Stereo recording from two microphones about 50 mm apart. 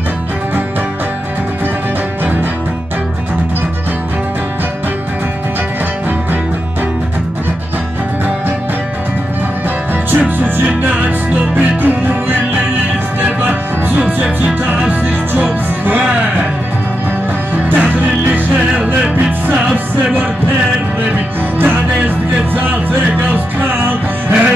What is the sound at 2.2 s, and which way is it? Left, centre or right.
Music, right.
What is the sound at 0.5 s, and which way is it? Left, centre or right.
Music, right.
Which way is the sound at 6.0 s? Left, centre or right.
Right.